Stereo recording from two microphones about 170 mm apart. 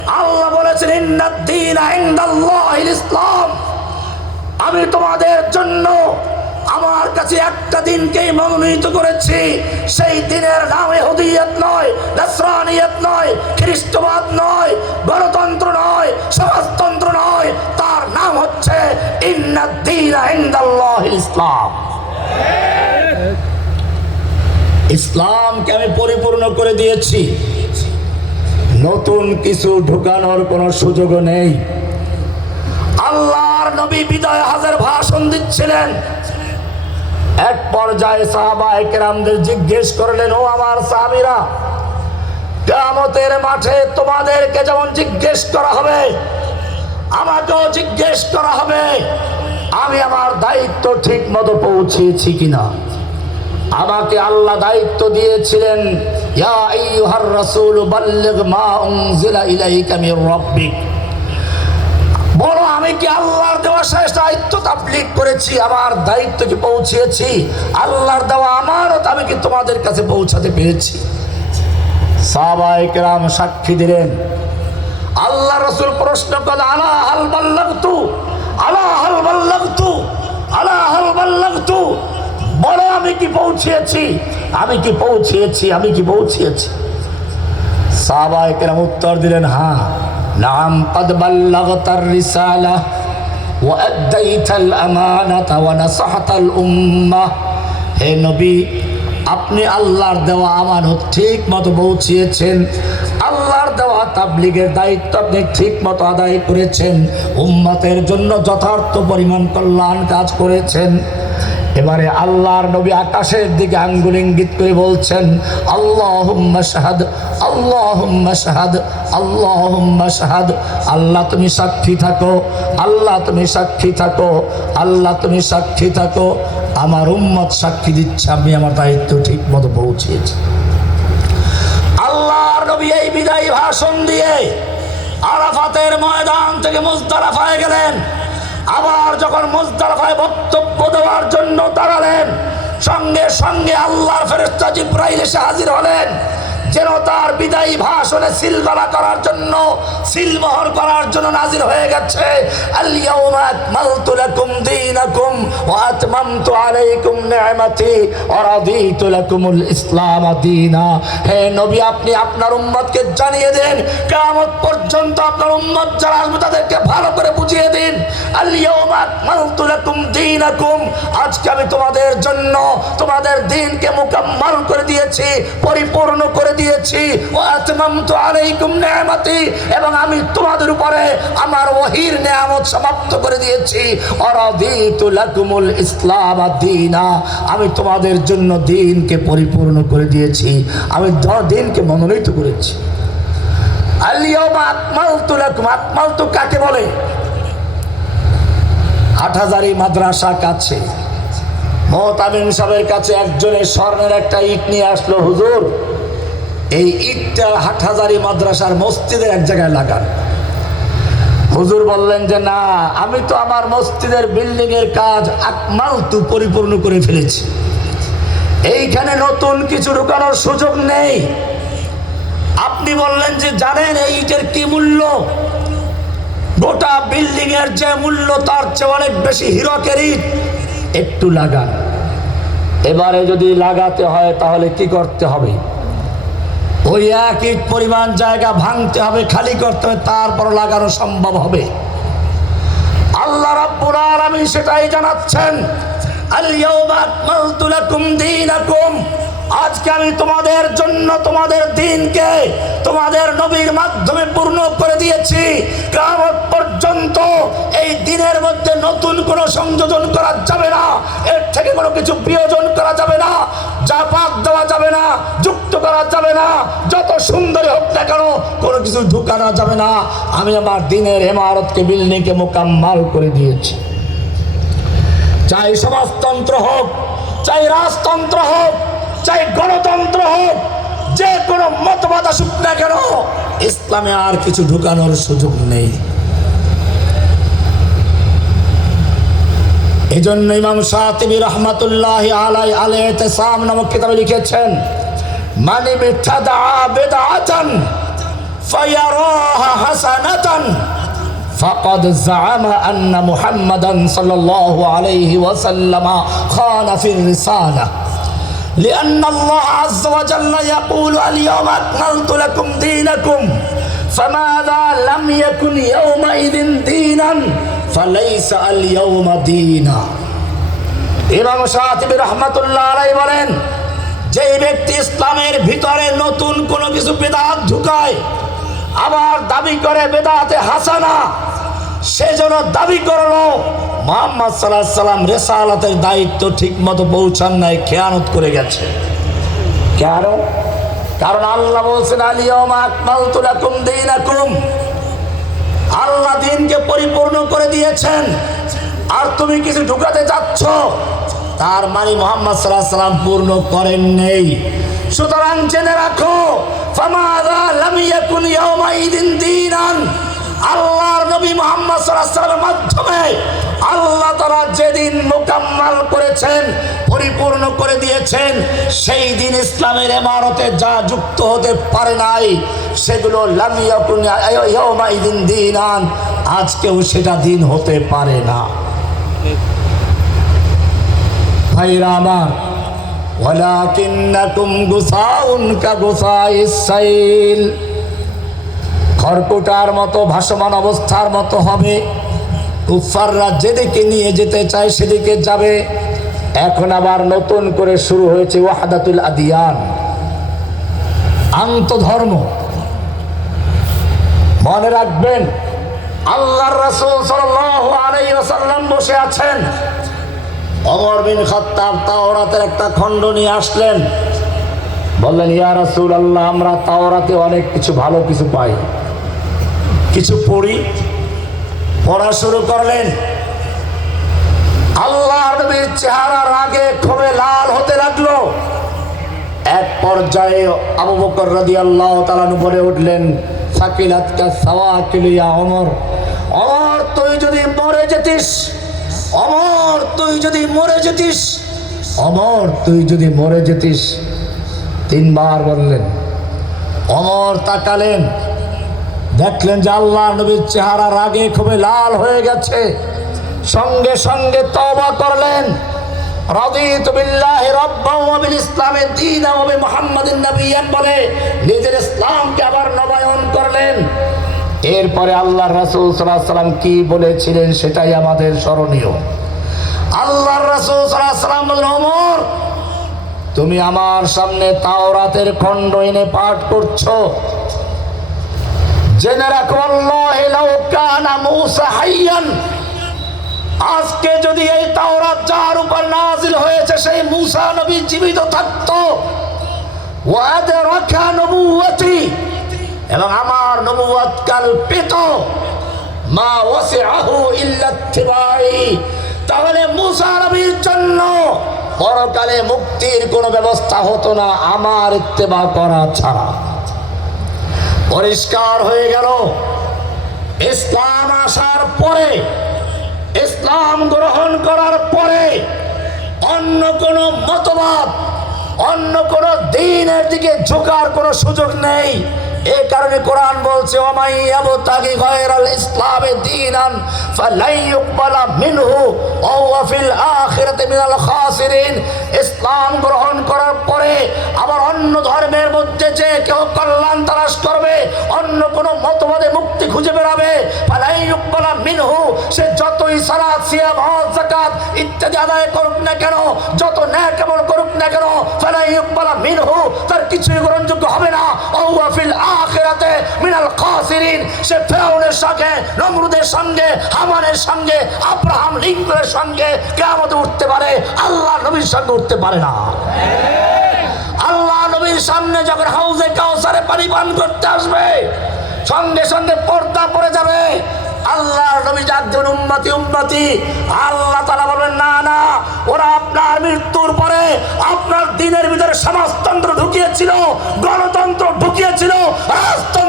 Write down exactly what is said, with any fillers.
আল্লাহ বলেছেন ইন্নাদ-দীনা ইনদাল্লাহিল ইসলাম, আমি তোমাদের জন্য আমার কাছে একটা দিনকেই মনোনীত করেছি, সেই দিনের নাম ইহুদিয়ত নয়, নাসরানিয়ত নয়, খ্রিস্টবাদ নয়, গণতন্ত্র নয়, সমাজতন্ত্র নয়, তার নাম হচ্ছে ইন্নাদ-দীনা ইনদাল্লাহিল ইসলাম। ইসলামকে আমি পরিপূর্ণ করে দিয়েছি, নতুন কিছু ঢুকানোর কোনো সুযোগ নেই। আল্লাহর নবী বিদায় হজের ভাষণ দিচ্ছিলেন, এক পর্যায়ে সাহাবায়ে কেরামদের জিজ্ঞেস করলেন, ও আমার সাহাবীরা, কিয়ামতের মাঠে তোমাদেরকে যেমন জিজ্ঞেস করা হবে আমাকেও জিজ্ঞেস করা হবে আমি আমার দায়িত্ব ঠিক মতো পৌঁছেছি কিনা। আমাকে আল্লাহ দায়িত্ব দিয়েছিলেন, ইয়া আইয়ুহার রাসূল বাল্লিগ মা উনজিলা ইলাইকা মির রাব্বিক, বলো আমি কি আল্লাহর দেওয়া শেষ দায়িত্ব তাবলীগ করেছি, আমার দায়িত্ব কি পৌঁছেছি, আল্লাহর দেওয়া আমানত আমি কি তোমাদের কাছে পৌঁছাতে পেরেছি। সাহাবায়ে কেরাম সাক্ষী দিলেন। আল্লাহ রাসূল প্রশ্ন করলেন, আলা হাল বাল্লাগতু, আলা হাল বাল্লাগতু, আলা হাল বাল্লাগতু, বলো আমি কি পৌঁছেছি, আমি কি পৌঁছেছি, আমি কি পৌঁছেছি। সাহাবায়ে কেরাম উত্তর দিলেন, হ্যাঁ, নাম قد بلغت الرسالة وأديت الأمانة ونصحت الأمة। হে নবী, আপনি আল্লাহর দেওয়া আমানত ঠিক মতো পৌঁছিয়েছেন, আল্লাহর দেওয়া তাবলীগের দায়িত্ব আপনি ঠিক মতো আদায় করেছেন, উম্মতের জন্য যথার্থ পরিমাণ কল্যাণ কাজ করেছেন। এবারে আল্লাহর নবী আকাশের দিকে আঙ্গুল ইঙ্গিত করে বলছেন, আল্লাহুম্মা শাহাদ, আল্লাহুম্মা শাহাদ, আল্লাহুম্মা শাহাদ। আল্লাহ তুমি সাক্ষী থাকো, আল্লাহ তুমি সাক্ষী থাকো, আল্লাহ তুমি সাক্ষী থাকো, আমার উম্মত সাক্ষী দিচ্ছে আমি আমার দায়িত্ব ঠিক মতো পৌঁছেছি। আল্লাহর নবী এই বিদায়ী ভাষণ দিয়ে আরাফাতের ময়দান থেকে মুজদালিফায় গেলেন। আবার যখন মুজদালিফায় বক্তব্য দেওয়ার জন্য দাঁড়ালেন, সঙ্গে সঙ্গে আল্লাহর ফেরেশতা জিবরাইল এসে হাজির হলেন, যেন তার বিদায়ী ভাষণে সিলবালা করার জন্য, সিলমোহর করার জন্য নাজির হয়ে গেছে। আল ইয়াউমা আকমালতু লাকুম দীনাকুম ওয়া আতমামতু আলাইকুম নি'মাতি ওয়া রাদিতু লাকুমুল ইসলাম দীনা। হে নবী, আপনি আপনার উম্মতকে জানিয়ে দেন, কিয়ামত পর্যন্ত আপনার উম্মত যারা আসবে তাদেরকে ভালো করে বুঝিয়ে দিন, আল ইয়াউমা আকমালতু লাকুম দীনাকুম, আজকে আমি তোমাদের জন্য তোমাদের দ্বীনকে মুকাম্মাল করে দিয়েছি, পরিপূর্ণ করে দিয়েছি, ওয়া আতমামতু আলাইকুম নি'মাতি, এবং আমি তোমাদের উপরে আমার ওহীর নিয়ামত সমাপ্ত করে দিয়েছি, ওয়া রাদিতু লাকুমুল ইসলাম দীনা, আমি তোমাদের জন্য দ্বীনকে পরিপূর্ণ করে দিয়েছি, আমি দ্বীনকে মনোনীত করেছি। আল ইয়াউমা আকমালতু লাকুম, আকমালতু কাকে বলে? হাটহাজারী মাদ্রাসা কাছে মুহতামিম সাহেবের কাছে একজনের স্বর্ণের একটা ইট নিয়ে আসলো, হুজুর এই ইটটা হাটহাজারী মাদ্রাসার মসজিদের এক জায়গায় লাগান। হুজুর বললেন যে না, আমি তো আমার মসজিদের বিল্ডিং এর কাজ আকমালতু পরিপূর্ণ করে ফেলেছি, এইখানে নতুন কিছু ঢোকানোর সুযোগ নেই। আপনি বললেন যে জানেন এই ইটের কি মূল্য? গোটা বিল্ডিং এর যে মূল্য তার চেয়ে অনেক বেশি হীরকের ইট, একটু লাগান। এবারে যদি লাগাতে হয় তাহলে কি করতে হবে? ওই এক ইট পরিমাণ জায়গা ভাঙতে হবে, খালি করতে হবে, তারপর লাগানো সম্ভব হবে। আল্লাহ রাব্বুল আলামিন সেটাই জানাচ্ছেন, আল ইয়াউমা আকমালতু লাকুম দীনাকুম, আজকে আমি তোমাদের জন্য তোমাদের দ্বীনকে তোমাদের নবীর মাধ্যমে পূর্ণ করে দিয়েছি। কিয়ামত পর্যন্ত এই দ্বীনের মধ্যে নতুন কোনো সংযোজন করা যাবে না, এর থেকে কোনো কিছু বিয়োজন করা যাবে না, যা বাদ দেওয়া যাবে না, যুক্ত করা যাবে না, যত সুন্দর হোক না কেন কোনো কিছু ঢুকানো যাবে না। আমি আমার দ্বীনের ইমারতকে, বিল্ডিংকে মুকাম্মাল করে দিয়েছি। চাই সমাজতন্ত্র হোক, চাই রাজতন্ত্র হোক, চাই গণতন্ত্র হোক, যে কোনো মতবাদ আসুক না কেন, ইসলামে আর কিছু ঢুকানোর সুযোগ নেই। এই জন্য ইমাম শাতিবী রহমাতুল্লাহি আলাইহি আল ইতিসাম নামক কিতাবে লিখেছেন, মান ইবতাদা বিদআতান fayaraha hasanatan faqad za'ama anna Muhammadan sallallahu alayhi wa sallam khana fi risalah lianna Allah azza wa jalla yaqulu al-yawma akmaltu lakum dinakum famadha lam yakun yawma idhin dinan falaysa al-yawma dina। ইমাম শাতিবী রাহমাতুল্লাহ আলাইহি বলেন, যে ব্যক্তি ইসলামের ভিতরে নতুন কোনো কিছু বিদআত ঢুকায় আবার দাবি করে বিদআতে হাসানা, সে যেন দাবি করলো মুহাম্মদ সাল্লাল্লাহু আলাইহি সাল্লাম রিসালাতের দায়িত্ব ঠিকমতো পৌঁছান নাই, খেয়ানত করে গেছে। কেন? কারণ আল্লাহ বলছেন আল-ইয়াওমা আকমালতু লাকুম দীনাকুম, আল্লাহ দ্বীনকে পরিপূর্ণ করে দিয়েছেন, আর তুমি কিছু ঢুকাতে যাচ্ছ, তার মানে মুহাম্মদ সাল্লাল্লাহু আলাইহি সাল্লাম পূর্ণ করেন নেই। সুতরাং জেনে রাখো, ফামাযা লাম ইয়াকুন ইয়াওমা ইদিন দীনান, আল্লাহর নবী মুহাম্মদ সাল্লাল্লাহু আলাইহি সাল্লামের মাধ্যমে আল্লাহ তাআলা যেদিন মুকাম্মাল করেছেন, পরিপূর্ণ করে দিয়েছেন, সেই দিন ইসলামের ইমারতে যা যুক্ত হতে পারে নাই সেগুলো লাম ইয়াকুন ইয়াওমা ইদিন দীনান, আজকেও সেটা দিন হতে পারে না। ভাইরা আমার, ওয়ালাকিন্নাকুম গুসাউন কাগুসাইস সাইল, খড়কুটার মতো ভাসমান অবস্থার মতো হবে। কুফাররা যেদিকে নিয়ে যেতে চায় সেদিকে যাবে। এখন আবার নতুন করে শুরু হয়েছে ওয়াহদাতুল আদিয়ান, আন্তধর্ম। মনে রাখবেন, আল্লাহর রাসূল সাল্লাল্লাহু আলাইহি ওয়াসাল্লাম বসে আছেন, ওমর বিন খাত্তাব তাওরাতের একটা খণ্ড নিয়ে আসলেন, বললেন ইয়া রাসূলুল্লাহ, আমরা তাওরাতে অনেক কিছু ভালো কিছু পাই, কিছু পড়ি। পড়া শুরু করলেন। আল্লাহর নবীর চেহারা রাগে ক্ষোভে লাল হতে লাগলো। এক পর্যায়ে আবু বকর রাদিয়াল্লাহু তাআলা বলে উঠলেন, সাকিলাতকা সাওয়াকিল ইয়া ওমর, ওমর তুই যদি মরে যেতিস, ওমর তুই যদি মরে যেতিস, ওমর তুই যদি মরে যেতিস, তিনবার বললেন। ওমর তাকালেন, দেখলেন যে আল্লাহর নবীর চেহারা রাগে খুবই লাল হয়ে গেছে। সঙ্গে সঙ্গে তওবা করলেন, রাদিতু বিল্লাহি রাব্বান ওয়া বিল ইসলামি দীনান ওয়া বিমুহাম্মাদিন নাবিয়্যান বলে নিজের ইসলামকে আবার নবায়ন করলেন। এরপরে আল্লাহর রাসূল সাল্লাল্লাহু আলাইহি সাল্লাম কি বলেছিলেন সেটাই আমাদের স্মরণীয়। আল্লাহর রাসূল সাল্লাল্লাহু আলাইহি সাল্লাম বলেন, ওমর তুমি আমার সামনে তাওরাতের খণ্ড এনে পাঠ করছো, জেনে রাখো আল্লাহি লাউ কানা মূসা হাইয়ান, আজকে যদি এই তাওরাত যার উপর নাযিল হয়েছে সেই মূসা নবী জীবিত থাকতো, ওয়া আদরাকা নবুওয়াতি, এবং আমার নবুয়ত কাল পেত, মা ওয়াসিআহু ইল্লা ইত্তিবাই, তাহলে মূসা নবীর জন্য পরকালে মুক্তির কোনো ব্যবস্থা হতো না আমার ইত্তেবা করা ছাড়া। পরিষ্কার হয়ে গেল, ইসলাম আসার পরে, ইসলাম গ্রহণ করার পরে অন্য কোনো মতবাদ, অন্য কোনো দ্বীনের দিকে ঝোঁকার কোনো সুযোগ নেই। এই কারণে কোরআন বলছে, ওমাই ইয়াবতাগি গায়রাল ইসলামি দীনান ফালাই ইউকবালা মিনহু ওয়া হুয়া ফিল আখিরাতি মিনাল খাসিরিন, ইসলাম গ্রহণ করার পরে আবার অন্য ধর্মের মধ্যে যে কেউ কল্যাণ তালাশ করবে, অন্য কোনো মতবাদে মুক্তি খুঁজে বেড়াবে, ফালাই ইউকবালা মিনহু, সে যতই সালাত সিয়াম হজ যাকাত ইত্যাদি আদায় করুক না কেন, যত নেক আমল করুক না কেন, ফালাই ইউকবালা মিনহু, তার কিছুই গ্রহণযোগ্য হবে না। ওয়া হুয়া ফিল আখিরাতে মিনাল খাসিরিন, সে ফিরআউনের সঙ্গে, নমরুদের সঙ্গে, হামানের সঙ্গে, আব্রাহাম লিঙ্কনের সঙ্গে কিয়ামতে উঠতে পারে, আল্লাহ নবীর সঙ্গে উঠতে পারে না। আল্লাহ নবীর সামনে যখন হাউজে কাউসারে পানি পান করতে আসবে, সঙ্গে সঙ্গে পর্দা পড়ে যাবে। আল্লাহ নবী একজন উম্মতি উম্মতি, আল্লাহ তাআলা বলবেন না না, ওরা আপনার মৃত্যুর পরে আপনার দিনের ভিতরে সমাজতন্ত্র ঢুকিয়েছিল, গণতন্ত্র ঢুকিয়েছিল, রাজতন্ত্র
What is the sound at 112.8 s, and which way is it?
A man's voice, 50° right (ahead or behind).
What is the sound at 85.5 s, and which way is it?
A man's voice, 50° right (ahead or behind).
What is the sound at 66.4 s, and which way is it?
A man's voice, 60° right (ahead or behind).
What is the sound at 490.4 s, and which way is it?
A man's voice, 60° right (ahead or behind).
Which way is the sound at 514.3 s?
50° right (ahead or behind).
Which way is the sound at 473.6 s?
60° right (ahead or behind).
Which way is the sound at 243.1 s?
60° right (ahead or behind).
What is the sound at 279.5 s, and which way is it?
A man's voice, 10° right (ahead or behind).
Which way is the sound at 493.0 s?
65° right (ahead or behind).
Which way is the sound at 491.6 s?
55° right (ahead or behind).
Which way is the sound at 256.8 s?
55° right (ahead or behind).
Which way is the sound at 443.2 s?
70° right (ahead or behind).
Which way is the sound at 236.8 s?
55° right (ahead or behind).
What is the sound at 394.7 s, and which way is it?
A man's voice, 20° right (ahead or behind).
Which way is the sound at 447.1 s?
50° right (ahead or behind).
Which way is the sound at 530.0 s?
55° right (ahead or behind).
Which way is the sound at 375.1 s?
50° right (ahead or behind).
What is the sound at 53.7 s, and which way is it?
Speech, 20° right (ahead or behind).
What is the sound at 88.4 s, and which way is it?
A man's voice, 50° right (ahead or behind).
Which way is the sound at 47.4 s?
60° right (ahead or behind).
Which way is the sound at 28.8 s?
50° right (ahead or behind).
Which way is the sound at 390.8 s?
50° right (ahead or behind).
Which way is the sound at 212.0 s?
60° right (ahead or behind).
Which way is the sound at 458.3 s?
50° right (ahead or behind).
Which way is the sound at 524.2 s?
60° right (ahead or behind).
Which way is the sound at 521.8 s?
65° right (ahead or behind).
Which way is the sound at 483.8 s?
55° right (ahead or behind).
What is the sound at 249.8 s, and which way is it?
A man's voice, 55° right (ahead or behind).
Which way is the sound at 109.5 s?
80° right.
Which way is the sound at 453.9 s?
45° right (ahead or behind).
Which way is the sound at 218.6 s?
60° right (ahead or behind).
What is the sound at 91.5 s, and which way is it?
A man's voice, 50° right (ahead or behind).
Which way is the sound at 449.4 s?
60° right (ahead or behind).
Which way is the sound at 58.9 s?
50° right (ahead or behind).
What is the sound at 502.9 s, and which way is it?
Speech, 25° left (ahead or behind).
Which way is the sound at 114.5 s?
25° right (ahead or behind).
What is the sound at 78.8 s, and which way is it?
A man's voice, 55° right (ahead or behind).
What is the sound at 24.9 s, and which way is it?
A man's voice, 90° right.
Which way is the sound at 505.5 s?
Centre (ahead or behind).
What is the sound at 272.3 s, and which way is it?
A man's voice, 40° left (ahead or behind).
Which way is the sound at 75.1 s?
70° right (ahead or behind).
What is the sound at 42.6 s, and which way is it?
A man's voice, 55° right (ahead or behind).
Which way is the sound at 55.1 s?
55° right (ahead or behind).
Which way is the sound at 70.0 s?
55° right (ahead or behind).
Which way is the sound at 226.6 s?
55° right (ahead or behind).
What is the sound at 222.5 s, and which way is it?
A man's voice, 55° right (ahead or behind).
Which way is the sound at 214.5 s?
55° right (ahead or behind).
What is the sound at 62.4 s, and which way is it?
A man's voice, 55° right (ahead or behind).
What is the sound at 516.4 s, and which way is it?
A man's voice, 80° right.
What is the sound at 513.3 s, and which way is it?
Music, 35° right (ahead or behind).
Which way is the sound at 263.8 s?
55° right (ahead or behind).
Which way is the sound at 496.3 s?
90° right.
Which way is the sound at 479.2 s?
55° right (ahead or behind).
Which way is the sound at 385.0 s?
50° right (ahead or behind).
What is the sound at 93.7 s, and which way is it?
A man's voice, 55° right (ahead or behind).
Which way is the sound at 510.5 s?
90° right.